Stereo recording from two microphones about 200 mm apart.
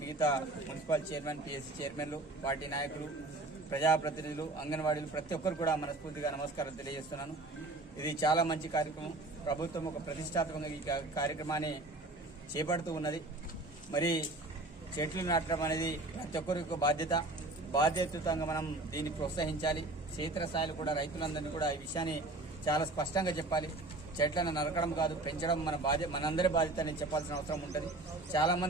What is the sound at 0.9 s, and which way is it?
A man's voice, 15° left (ahead or behind).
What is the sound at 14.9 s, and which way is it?
A man's voice, 15° left (ahead or behind).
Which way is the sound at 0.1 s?
20° left (ahead or behind).